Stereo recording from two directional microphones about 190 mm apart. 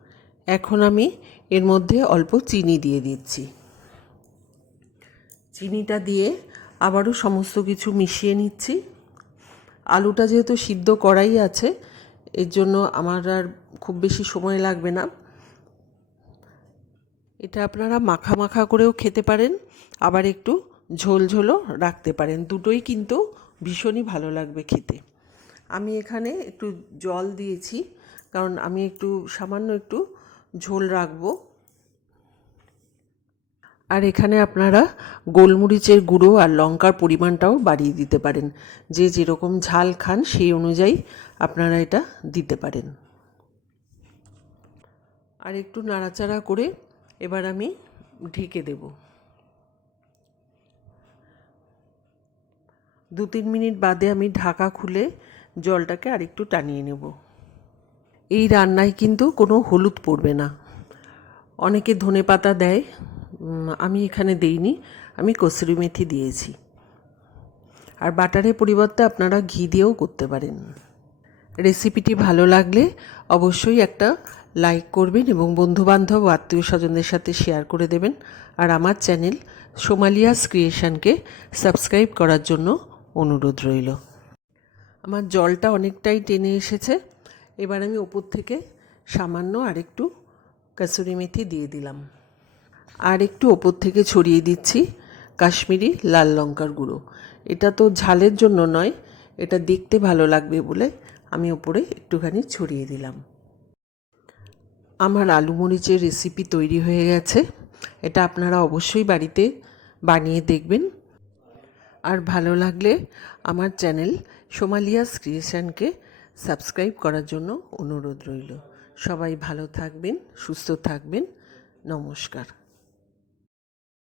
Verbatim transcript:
এখন আমি এর মধ্যে অল্প চিনি দিয়ে দিচ্ছি। চিনিটা দিয়ে আবারও সমস্ত কিছু মিশিয়ে নিচ্ছি। আলুটা যেহেতু সিদ্ধ করাই আছে, এর জন্য আমার আর খুব বেশি সময় লাগবে না। এটা আপনারা মাখা মাখা করেও খেতে পারেন, আবার একটু ঝোল ঝোলও রাখতে পারেন, দুটোই কিন্তু ভীষণই ভালো লাগবে খেতে। আমি এখানে একটু জল দিয়েছি, কারণ আমি একটু সামান্য একটু ঝোল রাখবো। আর এখানে আপনারা গোলমরিচের গুঁড়ো আর লঙ্কার পরিমাণটাও বাড়িয়ে দিতে পারেন, যে যেরকম ঝাল খান সেই অনুযায়ী আপনারা এটা দিতে পারেন। আর একটু নাড়াচাড়া করে এবার আমি ঢেকে দেব। দু তিন মিনিট বাদে আমি ঢাকা খুলে জলটাকে আরেকটু টানিয়ে নেব। এই রান্নায় কিন্তু কোনো হলুদ পড়বে না। অনেকে ধনেপাতা দেয়, আমি এখানে দেইনি, আমি কসুরি মেথি দিয়েছি। আর বাটারের পরিবর্তে আপনারা ঘি দিয়েও করতে পারেন। রেসিপিটি ভালো লাগলে অবশ্যই একটা লাইক করবেন এবং বন্ধুবান্ধব আত্মীয় স্বজনদের সাথে শেয়ার করে দেবেন। আর আমার চ্যানেল সোমালিয়াস ক্রিয়েশনকে সাবস্ক্রাইব করার জন্য অনুরোধ রইল। আমার জলটা অনেকটাই টেনে এসেছে। এবার আমি ওপর থেকে সামান্য আরেকটু কসুরি মেথি দিয়ে দিলাম, আর একটু ওপর থেকে ছড়িয়ে দিচ্ছি কাশ্মীরি লাল লঙ্কার গুঁড়ো। এটা তো ঝালের জন্য নয়, এটা দেখতে ভালো লাগবে বলে আমি ওপরে একটুখানি ছড়িয়ে দিলাম। আমার আলু মরিচের রেসিপি তৈরি হয়ে গেছে। এটা আপনারা অবশ্যই বাড়িতে বানিয়ে দেখবেন। আর ভালো লাগলে আমার চ্যানেল সোমালিয়াস ক্রিয়েশনকে সাবস্ক্রাইব করার জন্য অনুরোধ রইল। সবাই ভালো থাকবেন, সুস্থ থাকবেন। নমস্কার।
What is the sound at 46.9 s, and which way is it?
Speech, 20° left (ahead or behind).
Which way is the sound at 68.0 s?
30° left (ahead or behind).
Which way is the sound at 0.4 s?
50° left (ahead or behind).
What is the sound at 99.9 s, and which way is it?
Speech, 40° left (ahead or behind).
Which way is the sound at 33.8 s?
45° left (ahead or behind).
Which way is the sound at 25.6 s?
15° left (ahead or behind).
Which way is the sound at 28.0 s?
45° left (ahead or behind).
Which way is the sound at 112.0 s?
45° left (ahead or behind).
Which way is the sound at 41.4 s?
35° left (ahead or behind).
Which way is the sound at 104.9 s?
45° left (ahead or behind).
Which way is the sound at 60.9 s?
30° left (ahead or behind).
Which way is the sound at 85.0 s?
45° left (ahead or behind).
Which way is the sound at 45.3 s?
30° left (ahead or behind).